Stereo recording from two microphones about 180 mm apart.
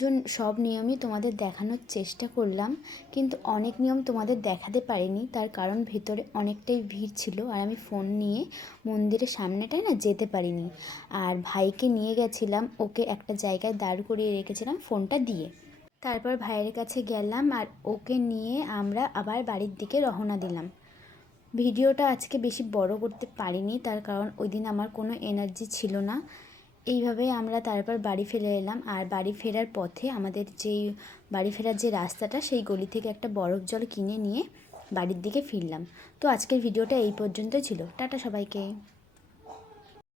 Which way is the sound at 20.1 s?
15° left (ahead or behind).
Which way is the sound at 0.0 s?
20° left (ahead or behind).